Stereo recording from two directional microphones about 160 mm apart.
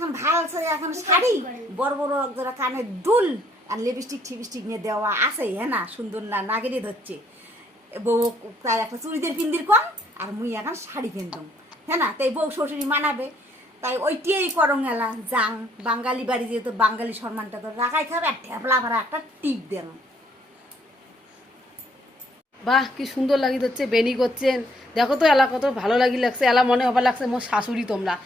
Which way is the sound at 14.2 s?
15° right (ahead or behind).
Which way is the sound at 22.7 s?
Centre (ahead or behind).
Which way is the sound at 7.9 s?
15° right (ahead or behind).